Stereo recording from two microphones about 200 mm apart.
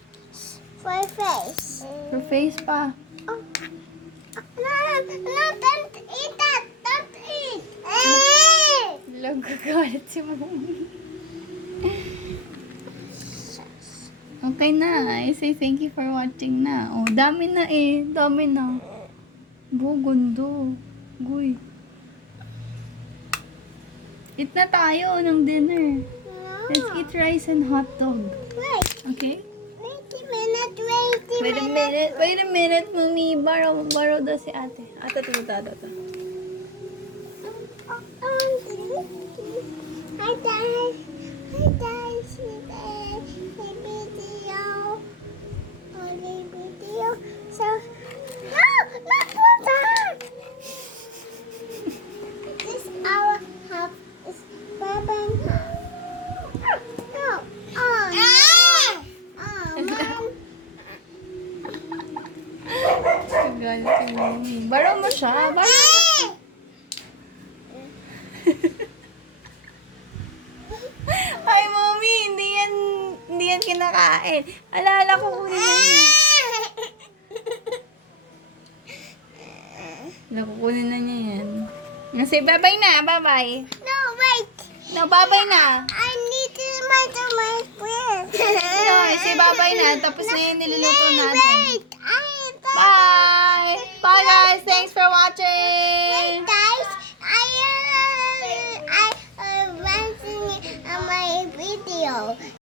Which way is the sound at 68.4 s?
45° right (ahead or behind).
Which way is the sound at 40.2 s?
20° right (ahead or behind).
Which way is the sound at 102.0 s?
15° right (ahead or behind).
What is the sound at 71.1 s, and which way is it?
Child singing, 40° right (ahead or behind).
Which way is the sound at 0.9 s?
5° left (ahead or behind).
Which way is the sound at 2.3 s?
40° right (ahead or behind).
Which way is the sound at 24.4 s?
45° right (ahead or behind).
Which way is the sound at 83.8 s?
5° right (ahead or behind).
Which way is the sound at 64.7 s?
40° right (ahead or behind).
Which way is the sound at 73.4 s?
45° right (ahead or behind).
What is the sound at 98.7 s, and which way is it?
Child singing, 20° right (ahead or behind).